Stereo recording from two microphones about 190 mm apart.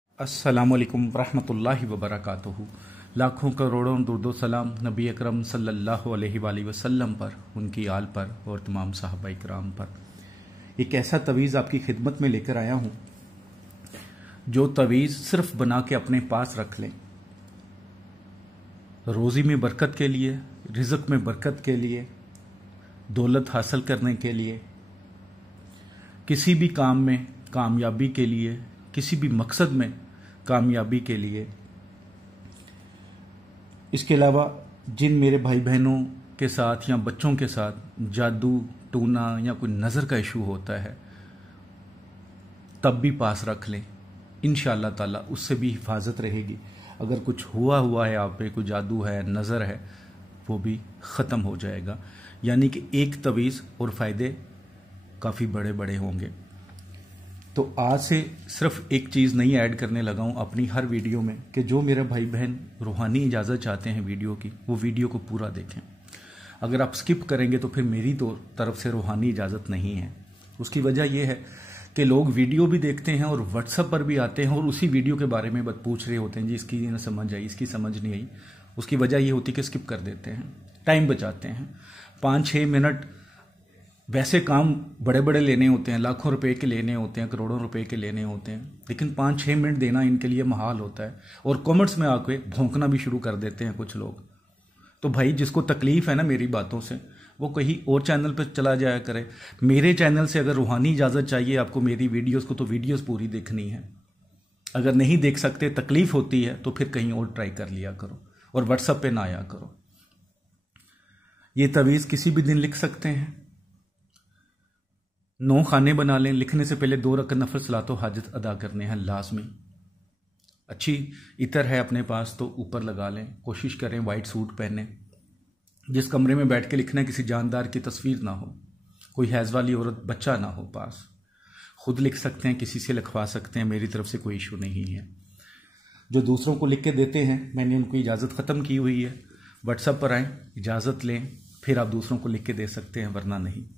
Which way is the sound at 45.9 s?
15° right (ahead or behind).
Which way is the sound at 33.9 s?
25° right (ahead or behind).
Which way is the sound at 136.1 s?
25° right (ahead or behind).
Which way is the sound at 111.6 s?
15° right (ahead or behind).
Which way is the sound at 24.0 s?
20° right (ahead or behind).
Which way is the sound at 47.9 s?
5° right (ahead or behind).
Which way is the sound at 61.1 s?
15° right (ahead or behind).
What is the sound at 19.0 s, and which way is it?
A man's voice, 5° right (ahead or behind).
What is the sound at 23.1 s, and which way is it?
A man's voice, 5° right (ahead or behind).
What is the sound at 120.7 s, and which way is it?
Speech, centre (ahead or behind).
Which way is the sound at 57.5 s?
15° right (ahead or behind).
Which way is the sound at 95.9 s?
5° left (ahead or behind).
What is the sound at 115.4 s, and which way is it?
A man's voice, 10° right (ahead or behind).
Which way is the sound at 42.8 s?
5° right (ahead or behind).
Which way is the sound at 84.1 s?
Centre (ahead or behind).